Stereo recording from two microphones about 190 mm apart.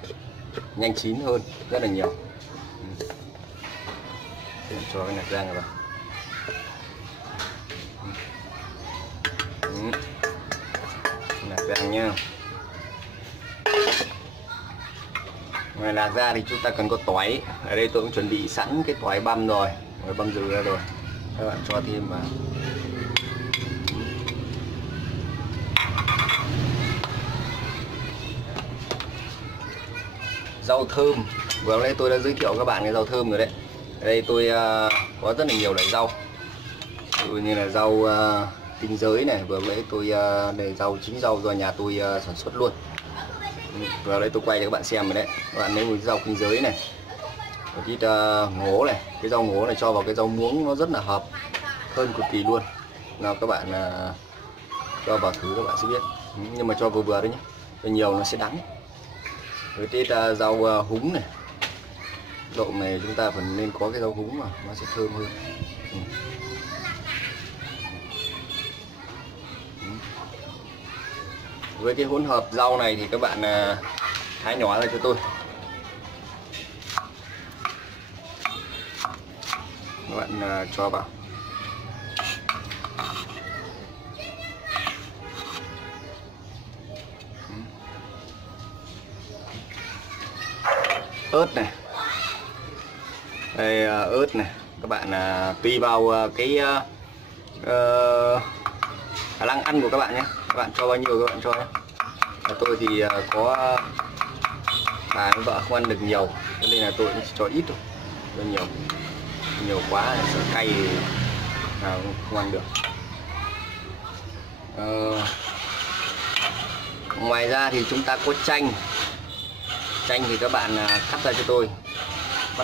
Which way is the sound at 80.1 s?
10° left (ahead or behind).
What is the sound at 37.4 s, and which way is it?
Speech, 10° left (ahead or behind).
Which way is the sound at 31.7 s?
5° left (ahead or behind).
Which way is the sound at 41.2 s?
20° left (ahead or behind).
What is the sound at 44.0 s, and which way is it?
Speech, 15° left (ahead or behind).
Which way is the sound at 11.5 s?
10° left (ahead or behind).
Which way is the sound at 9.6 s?
10° left (ahead or behind).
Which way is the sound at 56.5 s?
20° left (ahead or behind).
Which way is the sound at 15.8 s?
10° left (ahead or behind).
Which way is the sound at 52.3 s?
20° left (ahead or behind).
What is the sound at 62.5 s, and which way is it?
Speech, 20° left (ahead or behind).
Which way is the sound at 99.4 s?
5° left (ahead or behind).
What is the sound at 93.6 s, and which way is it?
Speech, centre (ahead or behind).